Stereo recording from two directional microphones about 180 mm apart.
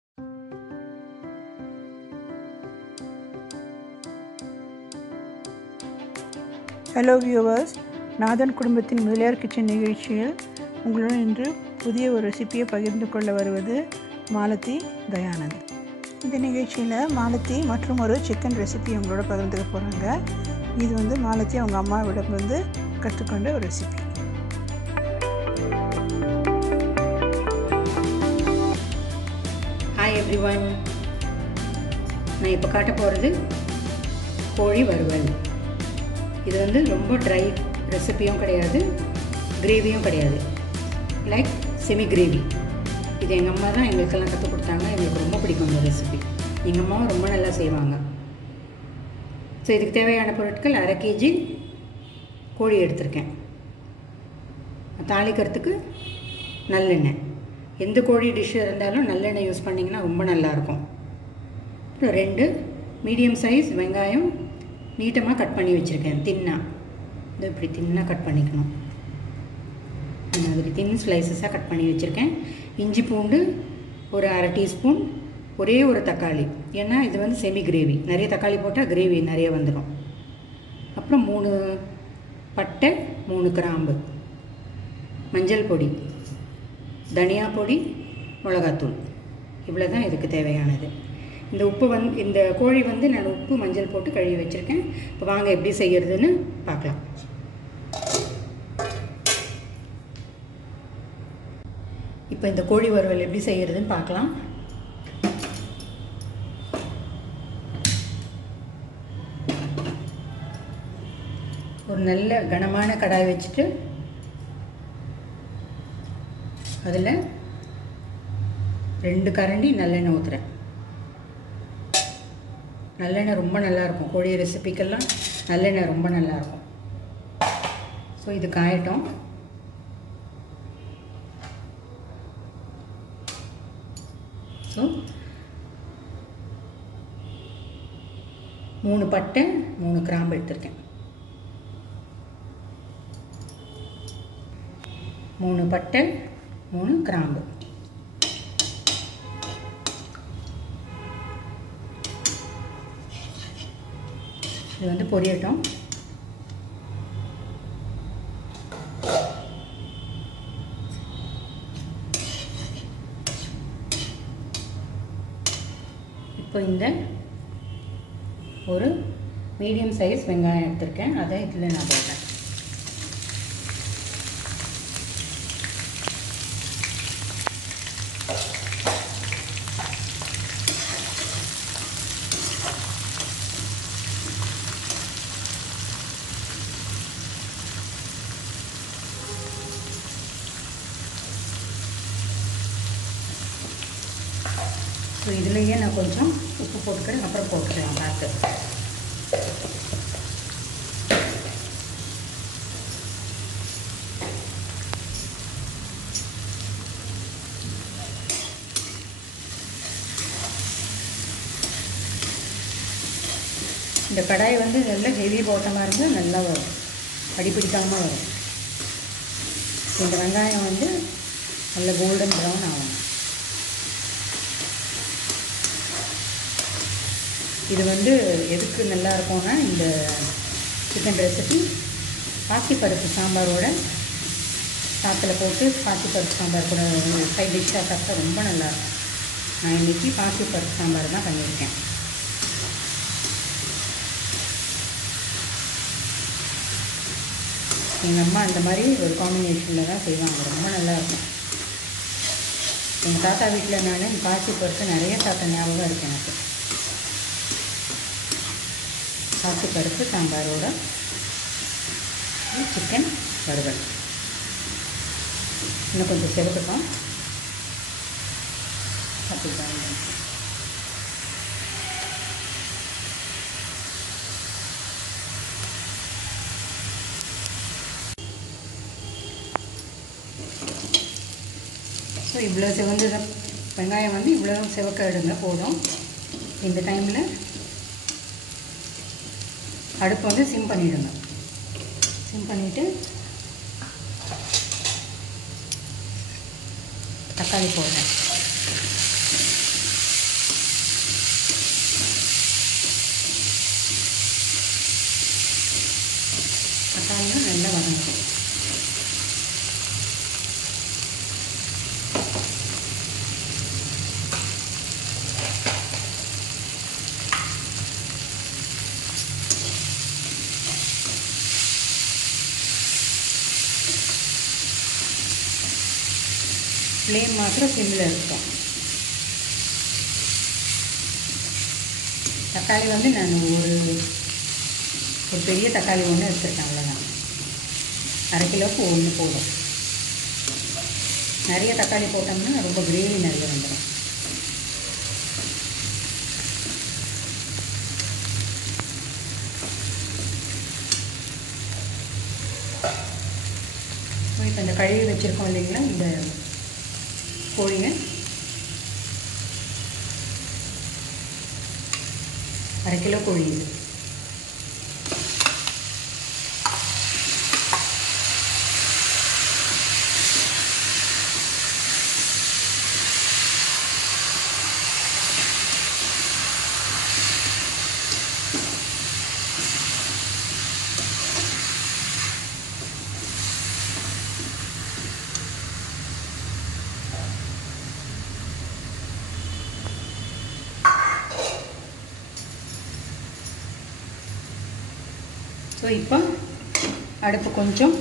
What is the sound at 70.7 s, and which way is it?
A woman's voice, 45° left (ahead or behind).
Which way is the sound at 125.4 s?
55° left (ahead or behind).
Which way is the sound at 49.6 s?
45° left (ahead or behind).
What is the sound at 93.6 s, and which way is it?
A woman's voice, 50° left (ahead or behind).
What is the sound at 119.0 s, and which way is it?
A woman's voice, 50° left (ahead or behind).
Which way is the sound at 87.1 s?
40° left (ahead or behind).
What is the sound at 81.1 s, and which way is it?
A woman's voice, 45° left (ahead or behind).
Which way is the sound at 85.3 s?
45° left (ahead or behind).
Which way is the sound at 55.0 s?
45° left (ahead or behind).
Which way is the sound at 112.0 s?
55° left (ahead or behind).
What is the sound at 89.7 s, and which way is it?
A woman's voice, 40° left (ahead or behind).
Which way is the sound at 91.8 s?
45° left (ahead or behind).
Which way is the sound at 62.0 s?
45° left (ahead or behind).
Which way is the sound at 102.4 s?
40° left (ahead or behind).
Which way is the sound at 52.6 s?
45° left (ahead or behind).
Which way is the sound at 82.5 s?
45° left (ahead or behind).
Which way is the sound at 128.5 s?
50° left (ahead or behind).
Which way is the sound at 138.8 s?
50° left (ahead or behind).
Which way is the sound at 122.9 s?
50° left (ahead or behind).